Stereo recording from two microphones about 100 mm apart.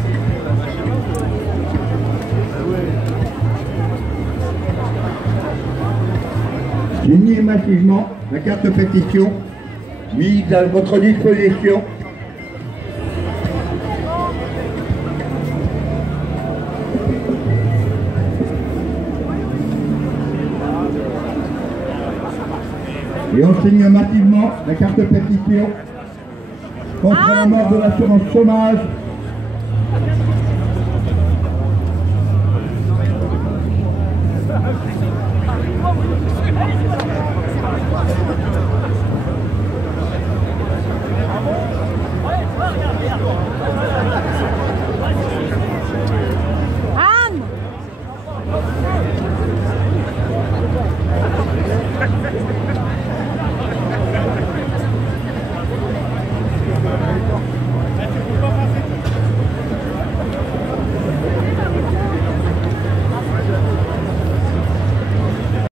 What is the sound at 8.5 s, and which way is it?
Speech, 30° right (ahead or behind).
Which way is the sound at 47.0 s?
60° right (ahead or behind).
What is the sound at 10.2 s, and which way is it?
A man's voice, 15° right (ahead or behind).